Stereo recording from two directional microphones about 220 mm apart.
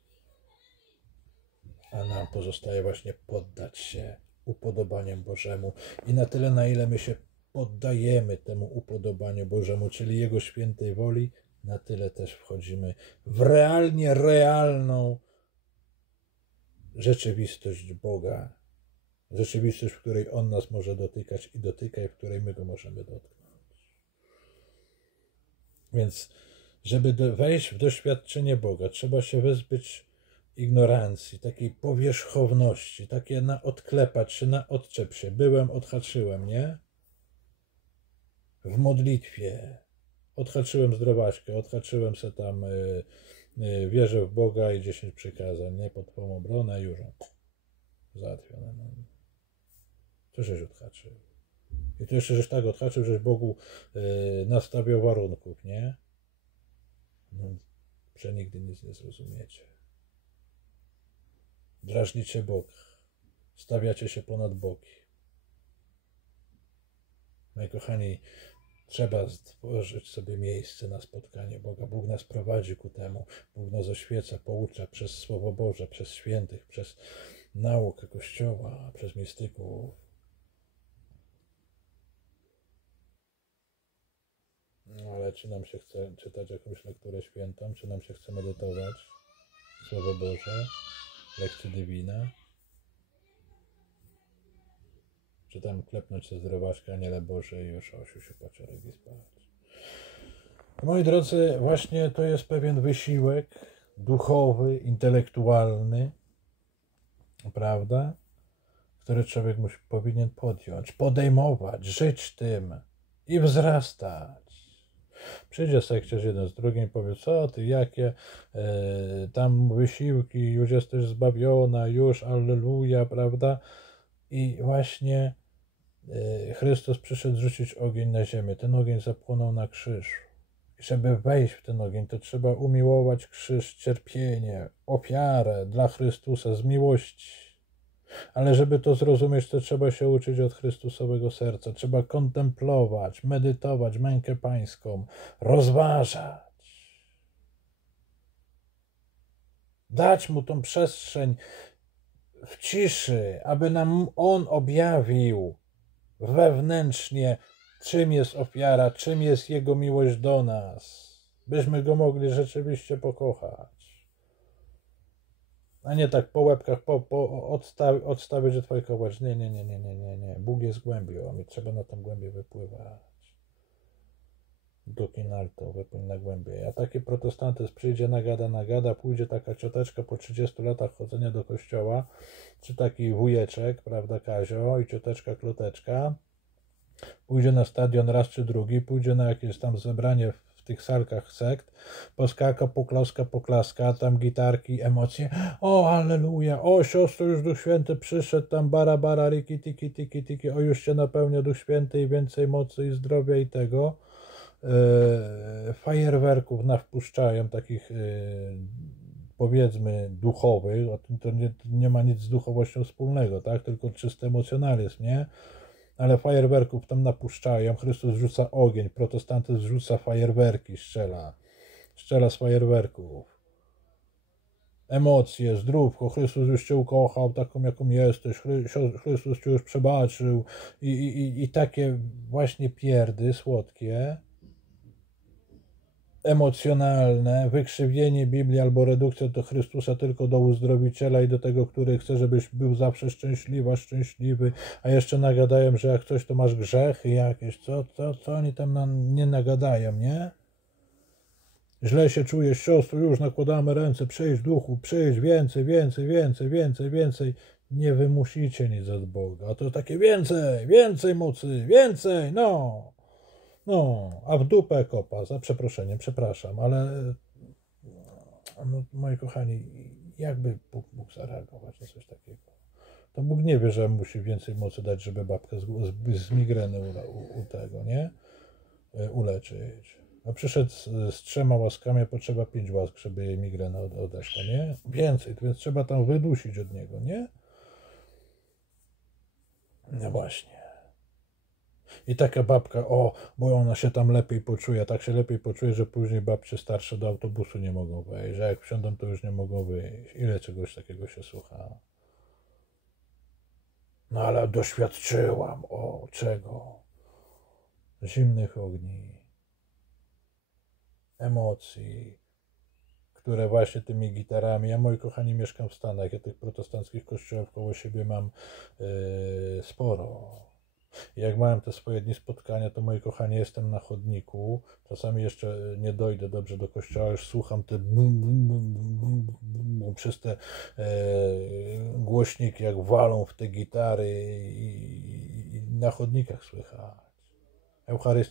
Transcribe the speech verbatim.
A nam pozostaje właśnie poddać się upodobaniom Bożemu. I na tyle, na ile my się poddajemy temu upodobaniu Bożemu, czyli Jego świętej woli, na tyle też wchodzimy w realnie realną rzeczywistość Boga. Rzeczywistość, w której On nas może dotykać i dotyka, i w której my Go możemy dotknąć. Więc żeby wejść w doświadczenie Boga, trzeba się wyzbyć ignorancji, takiej powierzchowności, takie na odklepać się, na odczep się. Byłem, odhaczyłem, nie? W modlitwie odhaczyłem zdrowaśkę, odhaczyłem se tam y, y, wierzę w Boga i dziesięć przykazań, nie? Pod Twą obronę już załatwione. No. To żeś odhaczył. I to jeszcze żeś tak odhaczył, żeś Bogu y, nastawiał warunków, nie? No, że nigdy nic nie zrozumiecie. Drażnicie Boga. Stawiacie się ponad Bogi. No i kochani, trzeba stworzyć sobie miejsce na spotkanie Boga. Bóg nas prowadzi ku temu. Bóg nas oświeca, poucza przez Słowo Boże, przez świętych, przez naukę Kościoła, przez mistyków. No ale czy nam się chce czytać jakąś lekturę świętą? Czy nam się chce medytować Słowo Boże? Lekcje Divina? Czy tam klepnąć się zdrowaśkę, aniele Boże i już o siusiu paciorek i spać. Moi drodzy, właśnie to jest pewien wysiłek duchowy, intelektualny, prawda? Który człowiek musi, powinien podjąć, podejmować, żyć tym i wzrastać. Przyjdzie sobie ktoś jeden z drugim i powie, co ty, jakie e, tam wysiłki, już jesteś zbawiona, już alleluja, prawda? I właśnie e, Chrystus przyszedł rzucić ogień na ziemię. Ten ogień zapłonął na krzyż. I żeby wejść w ten ogień, to trzeba umiłować krzyż, cierpienie, ofiarę dla Chrystusa z miłości. Ale żeby to zrozumieć, to trzeba się uczyć od Chrystusowego serca. Trzeba kontemplować, medytować mękę pańską, rozważać. Dać Mu tą przestrzeń w ciszy, aby nam On objawił wewnętrznie, czym jest ofiara, czym jest Jego miłość do nas, byśmy Go mogli rzeczywiście pokochać. A nie tak po łebkach po, po odstaw, odstawić, odfajkować. Nie, nie, nie, nie, nie, nie, nie. Bóg jest głębią, a mi trzeba na tą głębię wypływać. dokinali to wypłyń na głębiej. A taki protestantyzm przyjdzie, nagada, nagada, pójdzie taka cioteczka po trzydziestu latach chodzenia do kościoła, czy taki wujeczek, prawda, Kazio i cioteczka Kloteczka, pójdzie na stadion raz czy drugi, pójdzie na jakieś tam zebranie w tych salkach sekt, poskaka, poklaska, poklaska, tam gitarki, emocje, o halleluja, o siostro, już Duch Święty przyszedł, tam bara, bara, riki, tiki, tiki, tiki, o już się napełnia Duch Święty i więcej mocy i zdrowia i tego. Yy, fajerwerków nawpuszczają, takich yy, powiedzmy duchowych, o tym to nie, nie ma nic z duchowością wspólnego, tak, tylko czysty emocjonalizm, nie? Ale fajerwerków tam napuszczają, Chrystus rzuca ogień, protestantyzm rzuca fajerwerki, strzela, strzela z fajerwerków. Emocje, zdrówko, Chrystus już Cię ukochał taką jaką jesteś, Chrystus Cię już przebaczył i, i, i takie właśnie pierdy słodkie, emocjonalne, wykrzywienie Biblii albo redukcja do Chrystusa tylko do uzdrowiciela i do tego, który chce, żebyś był zawsze szczęśliwa, szczęśliwy, a jeszcze nagadają, że jak coś to masz grzechy jakieś, co, co, co oni tam nam nie nagadają, nie? Źle się czujesz, siostro, już nakładamy ręce, przyjdź duchu, przyjdź, więcej, więcej, więcej, więcej, więcej. Nie wymusicie nic od Boga, a to takie więcej, więcej mocy, więcej, no. No, a w dupę kopa, za przeproszeniem, przepraszam, ale no, moi kochani, jakby Bóg mógł zareagować na coś takiego? To Bóg nie wie, że musi więcej mocy dać, żeby babkę z, z, z migreny u, u, u tego, nie? Uleczyć. A przyszedł z, z trzema łaskami, potrzeba pięć łask, żeby jej migrena od, odeszła, nie? Więcej, więc trzeba tam wydusić od niego, nie? No właśnie. I taka babka, o, bo ona się tam lepiej poczuje, tak się lepiej poczuje, że później babcie starsze do autobusu nie mogą wejść, że jak wsiądą, to już nie mogą wyjść. Ile czegoś takiego się słucha? No ale doświadczyłam, o, czego? Zimnych ogni, emocji, które właśnie tymi gitarami, ja moi kochani mieszkam w Stanach, ja tych protestanckich kościołów koło siebie mam yy, sporo. Jak miałem te swoje dni spotkania, to moi kochani, jestem na chodniku, czasami jeszcze nie dojdę dobrze do kościoła, już słucham te bum, bum, bum, bum, bum, bum, przez te e, głośniki, jak walą w te gitary i, i, i na chodnikach słychać. Eucharystia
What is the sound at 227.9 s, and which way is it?
Speech, 15° left (ahead or behind).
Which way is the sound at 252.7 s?
50° left (ahead or behind).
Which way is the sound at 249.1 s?
20° left (ahead or behind).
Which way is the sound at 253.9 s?
15° left (ahead or behind).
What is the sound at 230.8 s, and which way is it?
Speech, 15° left (ahead or behind).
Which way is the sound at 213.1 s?
50° left (ahead or behind).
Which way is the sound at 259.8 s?
15° left (ahead or behind).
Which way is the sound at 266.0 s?
50° left (ahead or behind).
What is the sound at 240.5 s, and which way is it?
Speech, 20° left (ahead or behind).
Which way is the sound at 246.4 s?
20° left (ahead or behind).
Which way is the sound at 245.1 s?
50° left (ahead or behind).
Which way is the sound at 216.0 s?
50° left (ahead or behind).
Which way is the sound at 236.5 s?
20° left (ahead or behind).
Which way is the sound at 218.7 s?
20° left (ahead or behind).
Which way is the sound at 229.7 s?
50° left (ahead or behind).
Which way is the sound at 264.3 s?
55° left (ahead or behind).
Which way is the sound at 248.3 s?
50° left (ahead or behind).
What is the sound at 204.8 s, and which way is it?
Speech, 15° left (ahead or behind).